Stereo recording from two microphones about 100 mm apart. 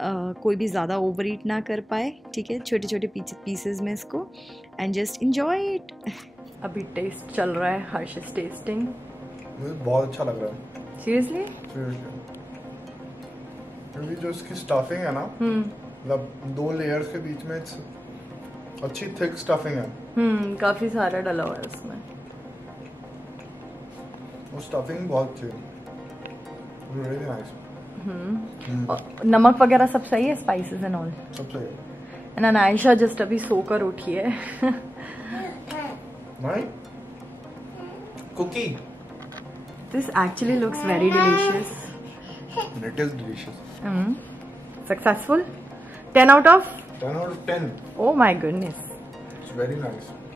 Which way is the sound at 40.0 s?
15° right (ahead or behind).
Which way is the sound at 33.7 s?
15° right (ahead or behind).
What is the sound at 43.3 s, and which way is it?
A woman's voice, 5° right (ahead or behind).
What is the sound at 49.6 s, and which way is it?
Speech, 15° left (ahead or behind).